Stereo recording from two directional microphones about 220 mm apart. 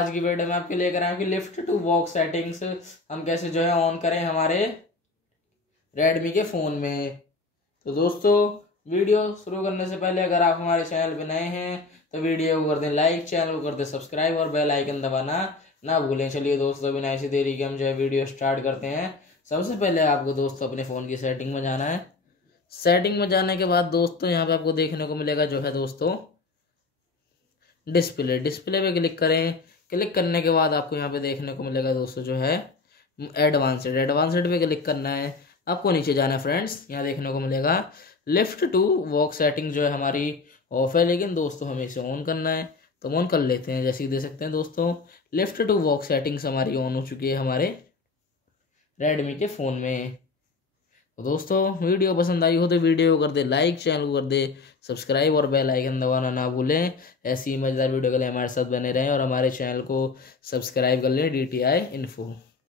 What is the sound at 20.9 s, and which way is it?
Speech, 35° left (ahead or behind).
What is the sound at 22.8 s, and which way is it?
Speech, 45° left (ahead or behind).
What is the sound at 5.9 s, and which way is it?
A man's voice, 40° left (ahead or behind).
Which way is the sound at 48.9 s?
35° left (ahead or behind).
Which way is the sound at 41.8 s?
35° left (ahead or behind).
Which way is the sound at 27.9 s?
45° left (ahead or behind).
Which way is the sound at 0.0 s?
35° left (ahead or behind).